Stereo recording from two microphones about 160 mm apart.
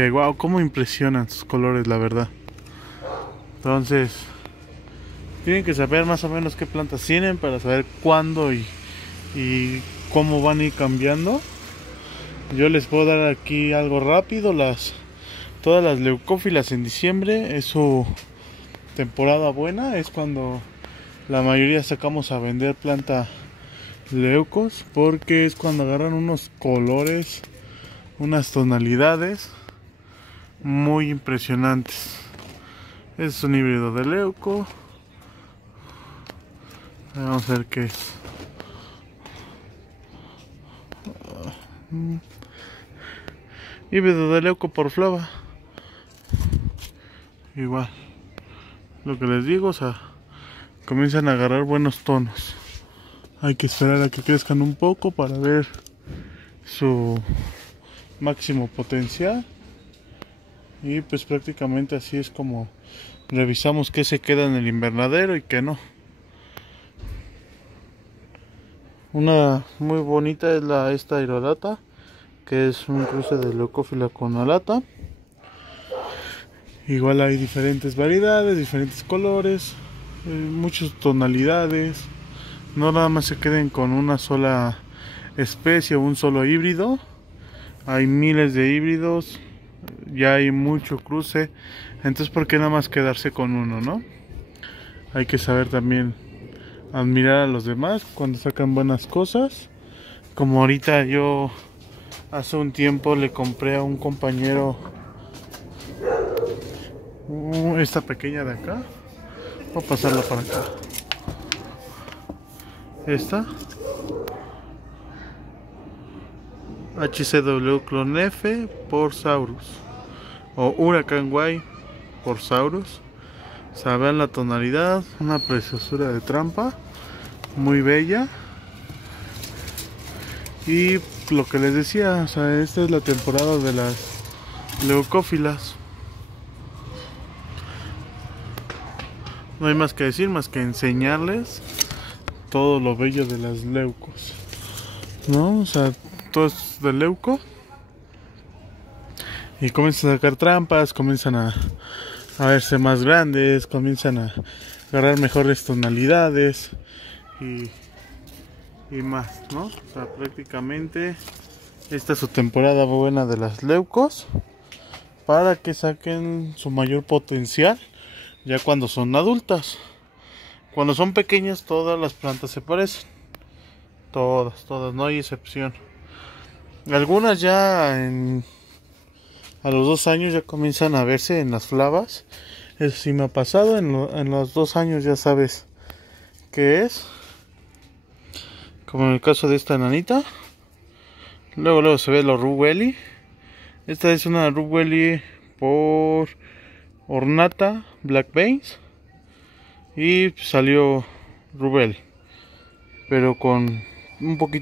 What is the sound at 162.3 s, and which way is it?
Speech, 50° left (ahead or behind).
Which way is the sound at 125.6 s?
25° left (ahead or behind).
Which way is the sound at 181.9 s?
Centre (ahead or behind).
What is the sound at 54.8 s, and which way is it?
Speech, 60° left (ahead or behind).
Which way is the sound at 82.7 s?
25° left (ahead or behind).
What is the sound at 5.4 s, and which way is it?
A man's voice, 35° left (ahead or behind).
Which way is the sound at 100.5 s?
10° left (ahead or behind).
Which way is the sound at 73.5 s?
20° right (ahead or behind).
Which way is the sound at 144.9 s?
35° left (ahead or behind).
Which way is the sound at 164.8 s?
25° left (ahead or behind).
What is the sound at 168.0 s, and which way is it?
Speech, 50° left (ahead or behind).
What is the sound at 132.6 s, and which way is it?
Speech, 40° left (ahead or behind).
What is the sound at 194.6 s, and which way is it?
Speech, centre (ahead or behind).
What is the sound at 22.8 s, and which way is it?
Speech, 55° left (ahead or behind).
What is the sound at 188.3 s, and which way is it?
Speech, centre (ahead or behind).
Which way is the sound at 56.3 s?
5° left (ahead or behind).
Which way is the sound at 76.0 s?
40° left (ahead or behind).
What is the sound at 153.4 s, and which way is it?
Speech, 45° left (ahead or behind).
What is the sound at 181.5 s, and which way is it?
Speech, 25° left (ahead or behind).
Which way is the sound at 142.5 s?
35° left (ahead or behind).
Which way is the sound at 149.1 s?
25° left (ahead or behind).